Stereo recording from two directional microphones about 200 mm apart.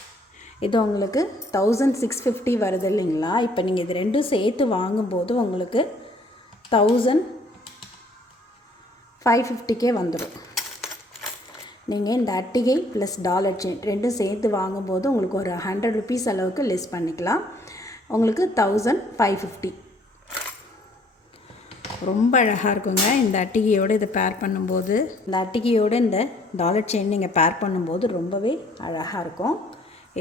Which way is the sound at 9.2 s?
15° left (ahead or behind).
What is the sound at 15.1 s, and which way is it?
A woman's voice, 15° left (ahead or behind).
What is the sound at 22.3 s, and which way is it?
Speech, 35° left (ahead or behind).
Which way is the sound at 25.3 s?
25° left (ahead or behind).